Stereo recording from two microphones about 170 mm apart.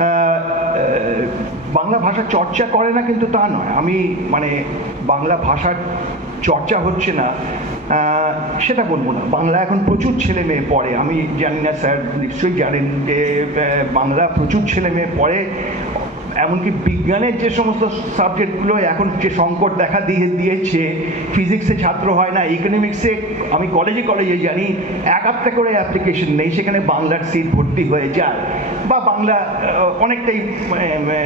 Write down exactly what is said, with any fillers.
বাংলা ভাষা চর্চা করে না কিন্তু তা নয়, আমি মানে বাংলা ভাষার চর্চা হচ্ছে না সেটা বলবো না। বাংলা এখন প্রচুর ছেলে মেয়ে পড়ে, আমি জানি না স্যার নিশ্চয়ই জানেন যে বাংলা প্রচুর ছেলে মেয়ে পড়ে, এমনকি বিজ্ঞানের যে সমস্ত সাবজেক্টগুলো এখন যে সংকট দেখা দিয়ে দিয়েছে, ফিজিক্সে ছাত্র হয় না, ইকোনমিক্সে আমি কলেজে কলেজে জানি এক আধটা করে অ্যাপ্লিকেশন নেই, সেখানে বাংলার সিট ভর্তি হয়ে যায় বা বাংলা অনেকটাই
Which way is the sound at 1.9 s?
45° right (ahead or behind).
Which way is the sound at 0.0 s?
45° right (ahead or behind).